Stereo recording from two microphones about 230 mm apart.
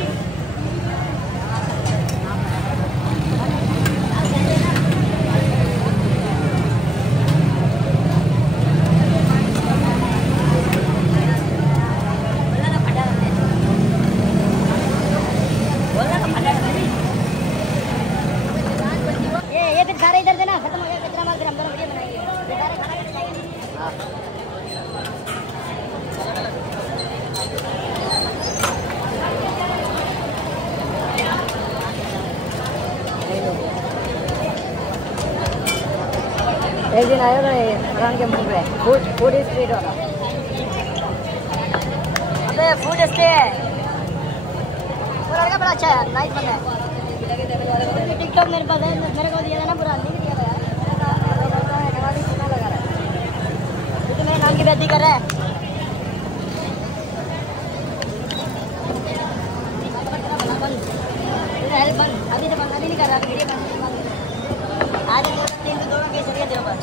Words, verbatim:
एक दिन आया था रंग के मुंह पे फूड फूड स्ट्रीट वाला। अबे फूड स्ट्रीट वो लड़का बड़ा अच्छा है, नाइस बंदा है। टिकटॉक मेरे पास है, मेरे को दिया था ना, पूरा नहीं दिया था यार। नवाज़ी कितना लगा रहा है, तू तो मेरे नाम की बेइज्जती कर रहा है। हेल्प बंद अभी से बंद अभी नहीं कर रहा, वीडियो बंद आज तीन सौ दो में कैसे दिया तेरे पास।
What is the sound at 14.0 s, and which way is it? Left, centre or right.
Vehicle, centre.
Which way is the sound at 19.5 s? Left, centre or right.
Left.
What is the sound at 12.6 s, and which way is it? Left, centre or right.
Vehicle, centre.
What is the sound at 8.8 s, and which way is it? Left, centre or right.
Vehicle, centre.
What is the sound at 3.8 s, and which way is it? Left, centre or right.
Vehicle, centre.